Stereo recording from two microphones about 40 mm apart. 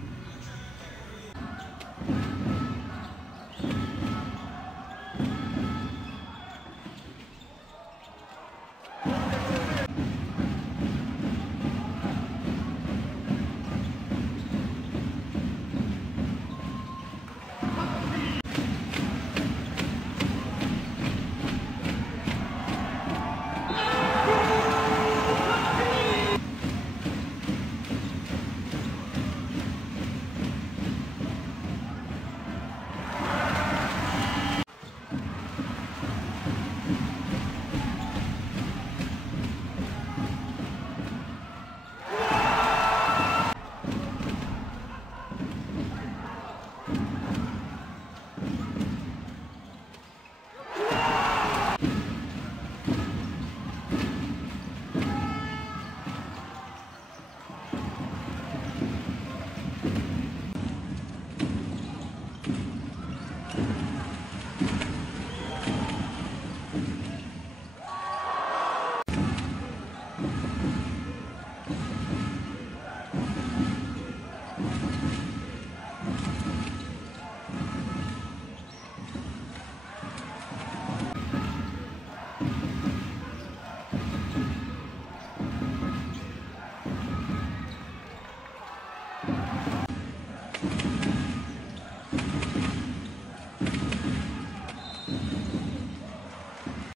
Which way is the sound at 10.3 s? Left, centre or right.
Centre.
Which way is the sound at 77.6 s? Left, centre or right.
Centre.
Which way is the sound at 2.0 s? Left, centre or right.
Centre.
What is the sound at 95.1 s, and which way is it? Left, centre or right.
Thunder, centre.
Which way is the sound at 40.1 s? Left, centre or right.
Centre.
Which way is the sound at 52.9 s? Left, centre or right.
Left.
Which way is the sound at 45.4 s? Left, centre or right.
Centre.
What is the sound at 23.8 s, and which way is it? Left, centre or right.
Train, centre.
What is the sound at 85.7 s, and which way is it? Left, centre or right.
Music, centre.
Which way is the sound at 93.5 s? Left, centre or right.
Centre.